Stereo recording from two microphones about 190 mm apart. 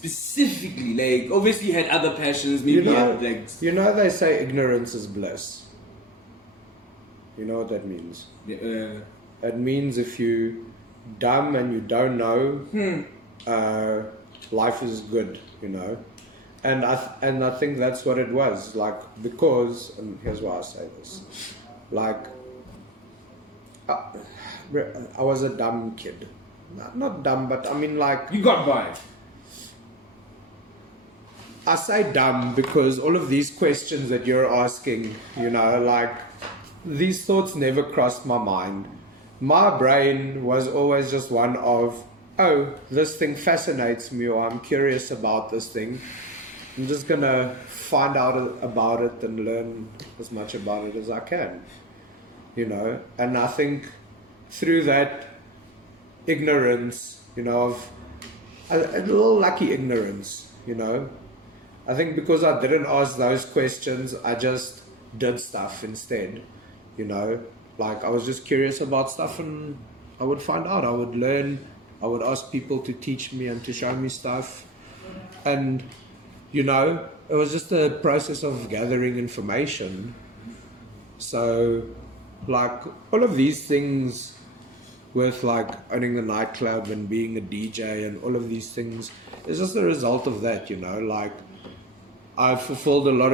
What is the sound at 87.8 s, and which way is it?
A man's voice, 45° right (ahead or behind).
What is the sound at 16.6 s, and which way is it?
Speech, 45° right (ahead or behind).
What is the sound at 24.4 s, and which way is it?
Speech, 45° right (ahead or behind).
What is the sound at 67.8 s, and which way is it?
A man's voice, 45° right (ahead or behind).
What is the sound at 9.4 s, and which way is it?
Speech, 50° right (ahead or behind).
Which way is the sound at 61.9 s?
50° right (ahead or behind).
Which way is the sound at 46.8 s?
45° right (ahead or behind).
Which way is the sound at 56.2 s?
50° right (ahead or behind).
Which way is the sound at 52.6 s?
50° right (ahead or behind).